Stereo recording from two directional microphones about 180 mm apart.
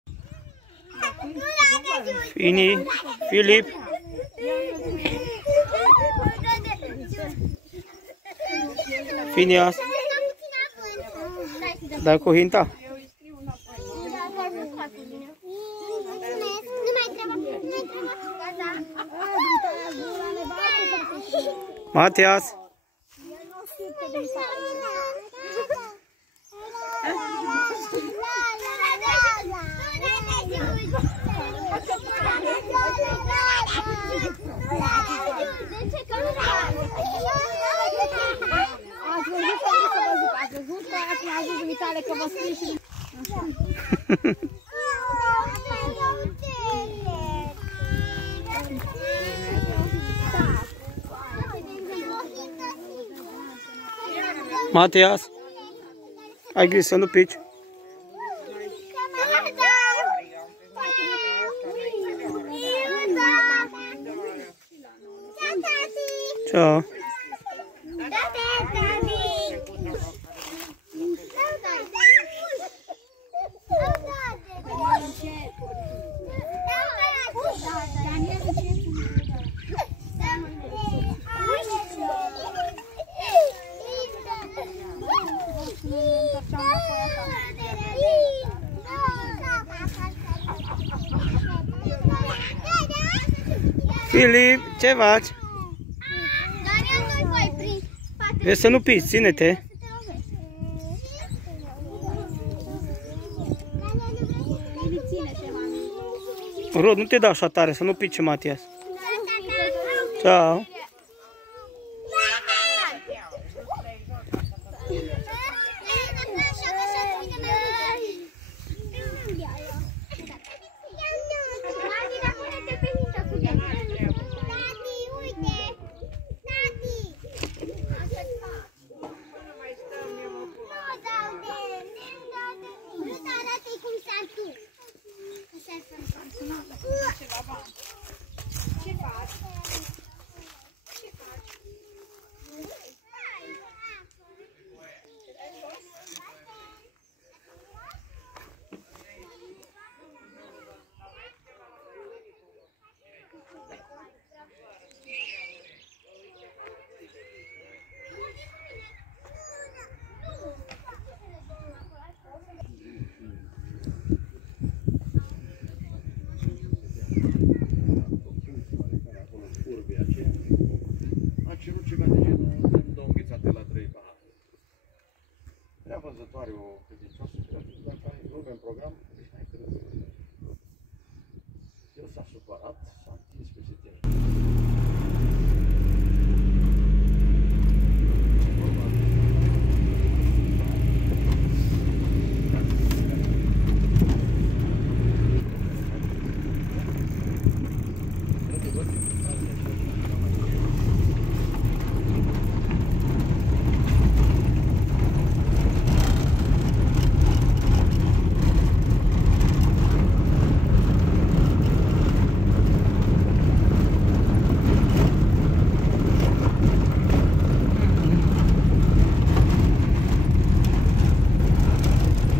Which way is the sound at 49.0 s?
30° left (ahead or behind).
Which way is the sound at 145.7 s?
20° left (ahead or behind).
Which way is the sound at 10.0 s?
90° left.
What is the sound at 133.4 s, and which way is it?
Children playing, 75° left (ahead or behind).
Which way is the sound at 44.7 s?
15° left (ahead or behind).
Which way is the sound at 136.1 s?
50° left (ahead or behind).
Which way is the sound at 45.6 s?
15° left (ahead or behind).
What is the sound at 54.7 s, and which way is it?
Speech, 30° left (ahead or behind).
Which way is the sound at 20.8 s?
75° left (ahead or behind).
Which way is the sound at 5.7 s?
80° left.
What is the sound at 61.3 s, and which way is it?
Meow, 45° left (ahead or behind).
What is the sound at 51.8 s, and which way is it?
Children playing, 25° left (ahead or behind).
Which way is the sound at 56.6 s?
20° left (ahead or behind).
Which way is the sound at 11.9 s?
10° left (ahead or behind).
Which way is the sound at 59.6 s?
5° right (ahead or behind).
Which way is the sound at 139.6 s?
10° left (ahead or behind).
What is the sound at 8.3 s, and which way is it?
Children playing, 75° left (ahead or behind).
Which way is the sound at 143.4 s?
75° left (ahead or behind).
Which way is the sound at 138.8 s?
35° left (ahead or behind).